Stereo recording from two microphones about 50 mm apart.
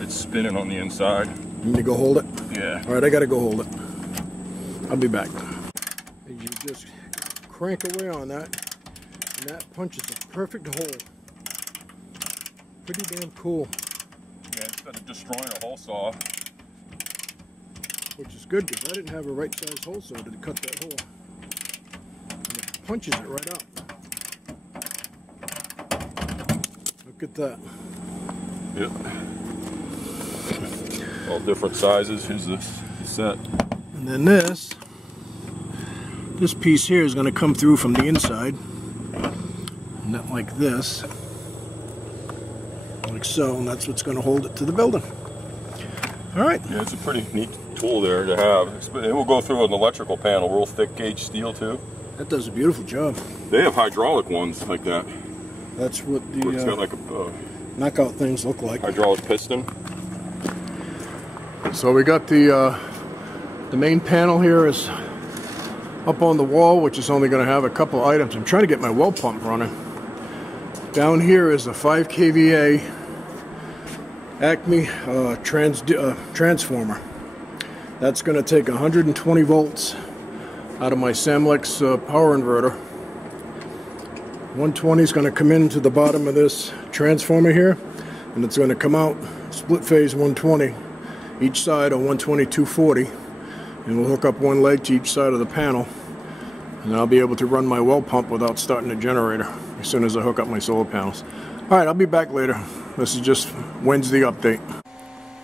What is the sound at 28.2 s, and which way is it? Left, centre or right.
Vehicle, right.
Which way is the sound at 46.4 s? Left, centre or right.
Centre.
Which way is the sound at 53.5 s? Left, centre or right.
Right.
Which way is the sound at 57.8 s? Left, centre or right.
Centre.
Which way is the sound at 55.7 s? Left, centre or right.
Centre.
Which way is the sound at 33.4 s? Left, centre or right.
Centre.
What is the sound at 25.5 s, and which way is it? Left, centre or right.
Mechanisms, centre.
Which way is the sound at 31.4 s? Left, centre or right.
Right.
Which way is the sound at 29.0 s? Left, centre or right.
Right.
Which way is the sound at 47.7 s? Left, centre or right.
Right.